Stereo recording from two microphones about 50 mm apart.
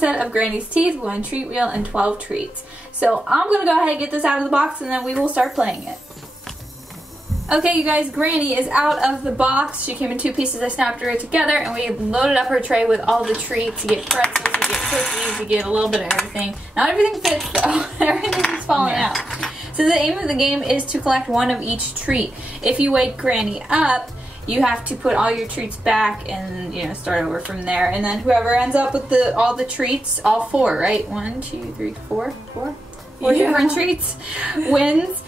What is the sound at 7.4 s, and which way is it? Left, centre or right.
A woman's voice, centre.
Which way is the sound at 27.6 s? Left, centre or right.
Right.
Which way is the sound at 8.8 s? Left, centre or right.
Centre.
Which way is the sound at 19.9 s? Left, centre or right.
Centre.